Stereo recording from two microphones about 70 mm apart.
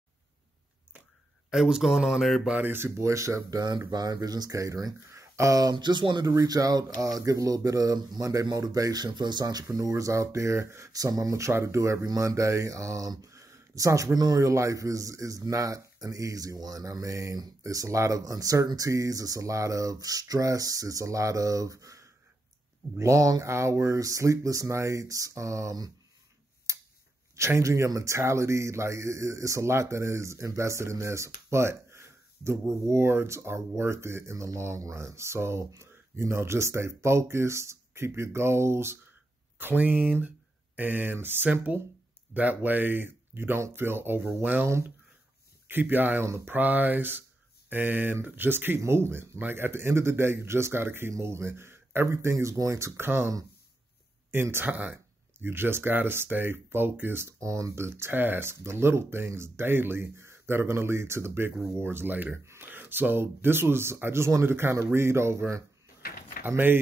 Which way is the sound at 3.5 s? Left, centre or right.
Right.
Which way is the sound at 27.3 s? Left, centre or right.
Right.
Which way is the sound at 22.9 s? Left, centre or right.
Right.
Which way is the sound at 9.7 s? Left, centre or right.
Right.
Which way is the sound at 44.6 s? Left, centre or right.
Right.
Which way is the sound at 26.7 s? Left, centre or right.
Right.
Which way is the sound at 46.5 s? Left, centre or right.
Right.